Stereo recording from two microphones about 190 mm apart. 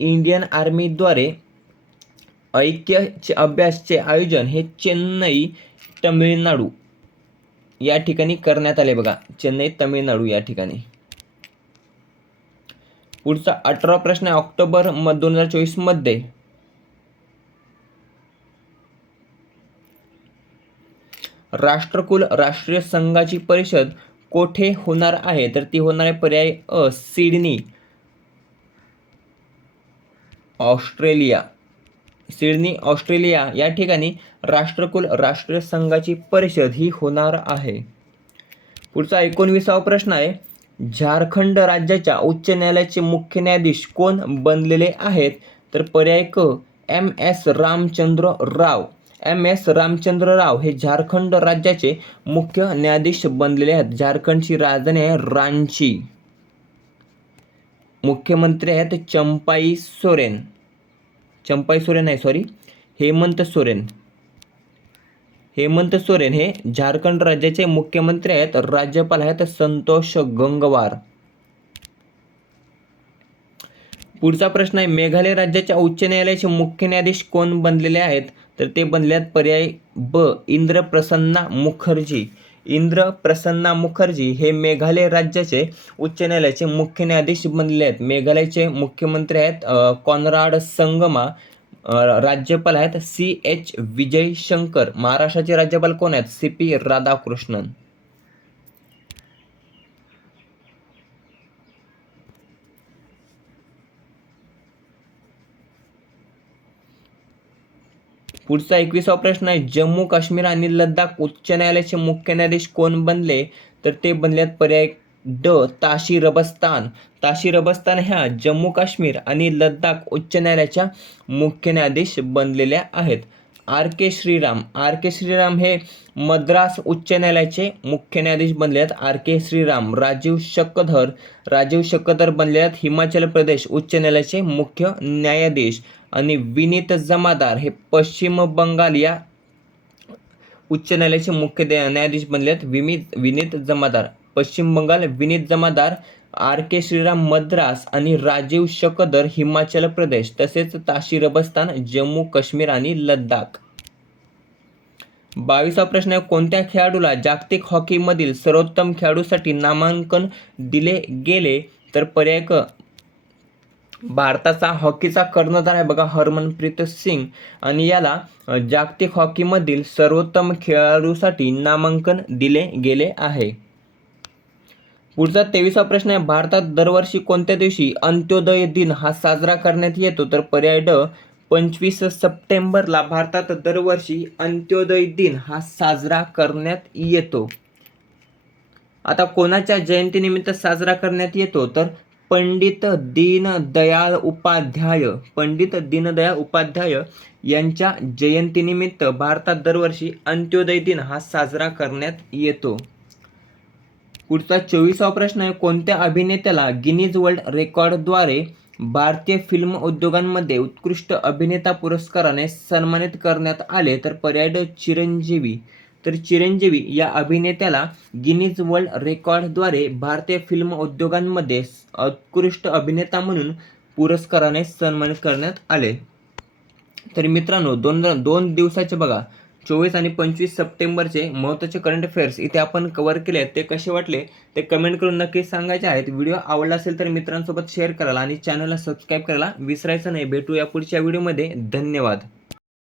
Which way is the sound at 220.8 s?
20° right (ahead or behind).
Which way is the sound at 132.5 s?
25° right (ahead or behind).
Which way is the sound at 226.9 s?
20° right (ahead or behind).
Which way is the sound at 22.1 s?
25° right (ahead or behind).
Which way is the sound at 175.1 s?
25° right (ahead or behind).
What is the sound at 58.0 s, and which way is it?
Speech, 30° right (ahead or behind).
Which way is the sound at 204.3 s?
20° right (ahead or behind).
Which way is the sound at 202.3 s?
15° right (ahead or behind).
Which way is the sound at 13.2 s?
25° right (ahead or behind).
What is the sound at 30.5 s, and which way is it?
Speech, 25° right (ahead or behind).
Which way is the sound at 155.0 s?
30° right (ahead or behind).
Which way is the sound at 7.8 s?
30° right (ahead or behind).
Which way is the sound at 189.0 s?
15° right (ahead or behind).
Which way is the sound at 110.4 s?
30° right (ahead or behind).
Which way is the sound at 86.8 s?
25° right (ahead or behind).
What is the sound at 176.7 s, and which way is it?
Speech, 25° right (ahead or behind).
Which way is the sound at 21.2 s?
25° right (ahead or behind).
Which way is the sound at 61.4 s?
30° right (ahead or behind).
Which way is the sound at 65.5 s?
30° right (ahead or behind).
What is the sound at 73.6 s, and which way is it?
Speech, 30° right (ahead or behind).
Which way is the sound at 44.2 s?
25° right (ahead or behind).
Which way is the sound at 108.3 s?
25° right (ahead or behind).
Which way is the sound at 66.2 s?
30° right (ahead or behind).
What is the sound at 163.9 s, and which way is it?
Speech, 10° right (ahead or behind).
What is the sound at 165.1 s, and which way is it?
Speech, 20° right (ahead or behind).